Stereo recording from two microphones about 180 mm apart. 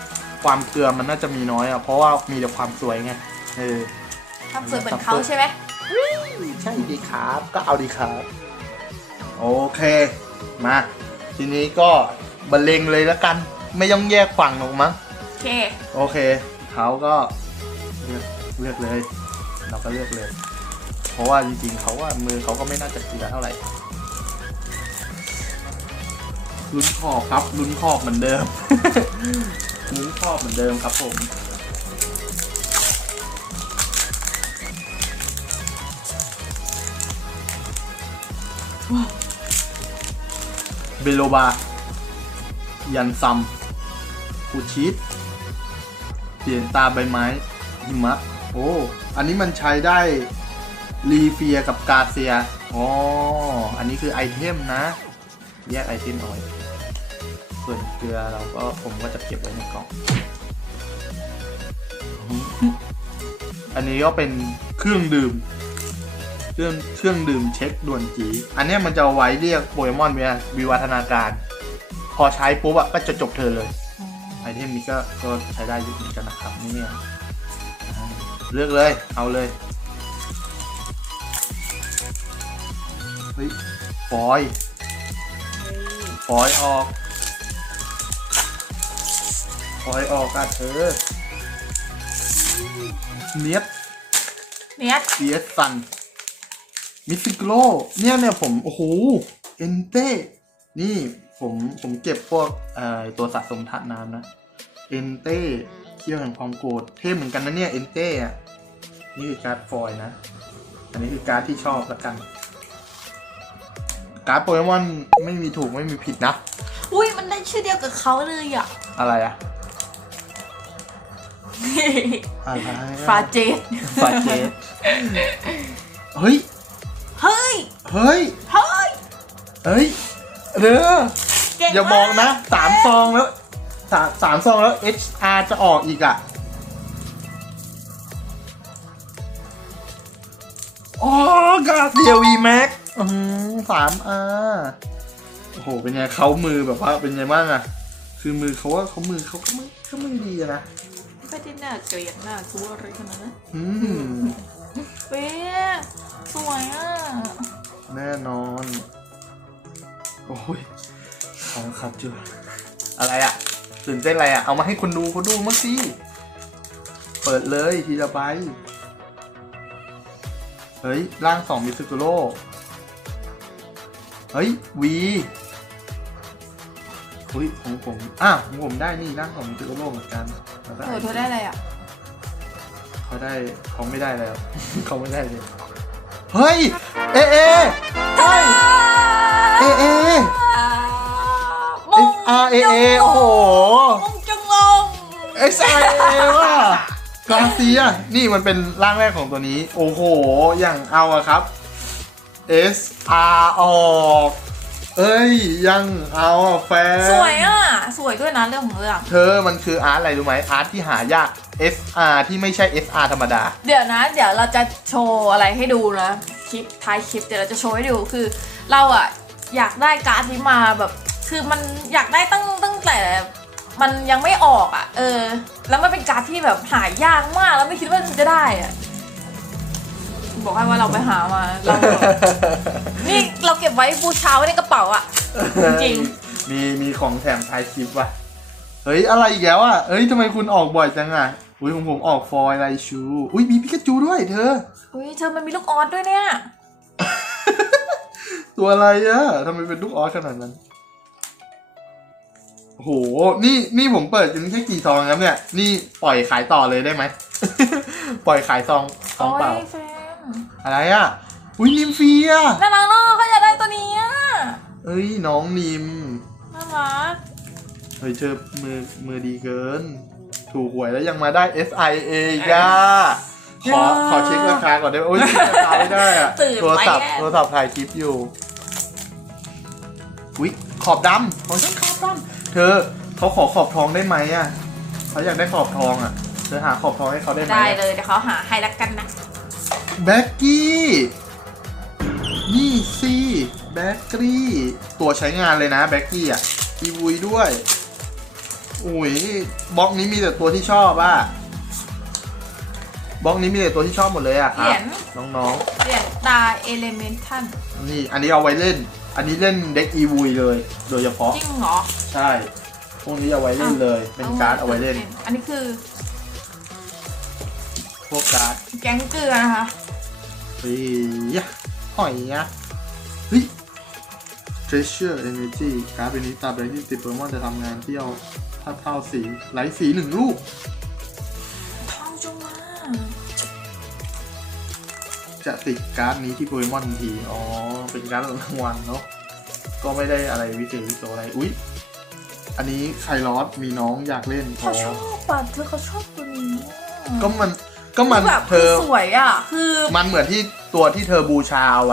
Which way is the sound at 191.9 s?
5° left (ahead or behind).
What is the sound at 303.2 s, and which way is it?
Speech, 5° left (ahead or behind).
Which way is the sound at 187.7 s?
Centre (ahead or behind).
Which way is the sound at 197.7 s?
Centre (ahead or behind).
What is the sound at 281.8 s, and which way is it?
Water, 5° left (ahead or behind).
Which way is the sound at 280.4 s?
5° left (ahead or behind).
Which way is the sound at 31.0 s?
Centre (ahead or behind).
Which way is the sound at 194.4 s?
Centre (ahead or behind).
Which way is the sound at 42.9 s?
Centre (ahead or behind).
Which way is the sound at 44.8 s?
5° left (ahead or behind).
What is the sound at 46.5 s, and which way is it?
Speech, 5° left (ahead or behind).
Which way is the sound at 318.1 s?
10° left (ahead or behind).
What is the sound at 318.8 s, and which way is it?
Speech, 5° left (ahead or behind).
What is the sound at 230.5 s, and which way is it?
Speech, centre (ahead or behind).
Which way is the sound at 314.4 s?
5° left (ahead or behind).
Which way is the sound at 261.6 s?
Centre (ahead or behind).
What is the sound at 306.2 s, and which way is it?
Speech, 5° left (ahead or behind).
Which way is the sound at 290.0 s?
Centre (ahead or behind).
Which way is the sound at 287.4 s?
5° left (ahead or behind).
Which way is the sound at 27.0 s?
10° left (ahead or behind).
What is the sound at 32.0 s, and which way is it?
Music, centre (ahead or behind).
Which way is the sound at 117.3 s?
Centre (ahead or behind).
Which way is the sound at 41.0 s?
5° left (ahead or behind).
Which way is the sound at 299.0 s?
5° left (ahead or behind).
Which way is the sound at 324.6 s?
Centre (ahead or behind).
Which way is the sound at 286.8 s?
20° left (ahead or behind).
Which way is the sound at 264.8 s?
5° left (ahead or behind).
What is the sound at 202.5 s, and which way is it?
Speech, 5° left (ahead or behind).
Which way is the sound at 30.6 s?
20° left (ahead or behind).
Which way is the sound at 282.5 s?
10° left (ahead or behind).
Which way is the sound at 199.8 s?
15° left (ahead or behind).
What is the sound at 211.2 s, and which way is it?
A woman's voice, 5° left (ahead or behind).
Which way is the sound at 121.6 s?
5° left (ahead or behind).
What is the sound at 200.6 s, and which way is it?
Speech, 5° left (ahead or behind).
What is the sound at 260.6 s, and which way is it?
Speech, 5° left (ahead or behind).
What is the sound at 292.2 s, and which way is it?
Speech, centre (ahead or behind).